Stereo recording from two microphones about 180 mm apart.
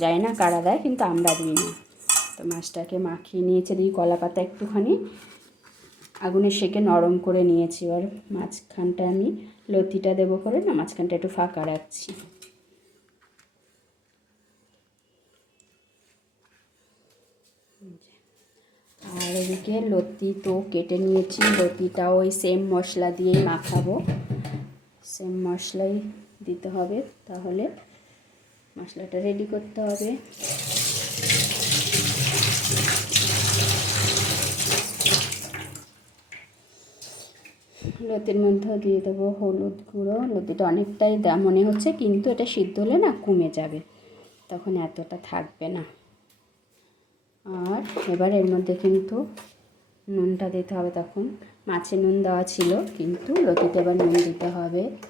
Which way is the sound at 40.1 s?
20° left (ahead or behind).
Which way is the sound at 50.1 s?
5° left (ahead or behind).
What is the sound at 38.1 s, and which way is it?
A woman's voice, 30° left (ahead or behind).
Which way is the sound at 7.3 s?
30° left (ahead or behind).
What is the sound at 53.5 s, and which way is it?
A woman's voice, 20° left (ahead or behind).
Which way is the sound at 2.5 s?
Centre (ahead or behind).